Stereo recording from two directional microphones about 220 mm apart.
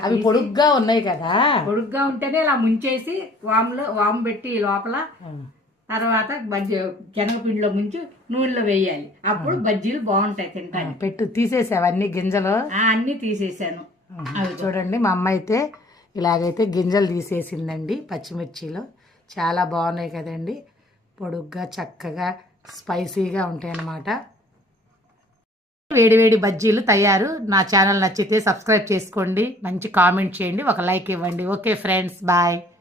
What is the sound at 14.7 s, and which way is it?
A woman's voice, 10° left (ahead or behind).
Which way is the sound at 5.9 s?
15° right (ahead or behind).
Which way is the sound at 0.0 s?
20° left (ahead or behind).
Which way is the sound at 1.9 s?
10° right (ahead or behind).